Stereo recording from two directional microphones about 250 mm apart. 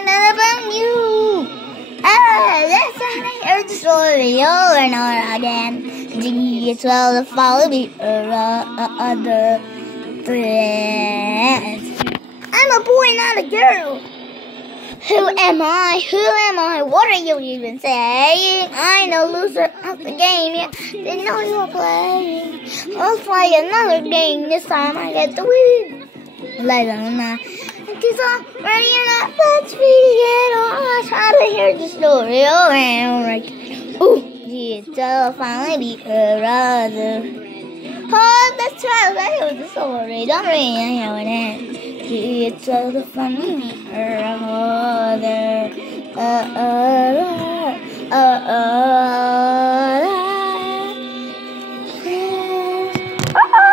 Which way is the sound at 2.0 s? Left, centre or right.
Centre.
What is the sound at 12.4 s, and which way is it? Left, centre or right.
A child's voice, centre.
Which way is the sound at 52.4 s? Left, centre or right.
Centre.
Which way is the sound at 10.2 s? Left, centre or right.
Centre.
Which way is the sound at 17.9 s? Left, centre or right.
Centre.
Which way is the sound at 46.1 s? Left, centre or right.
Centre.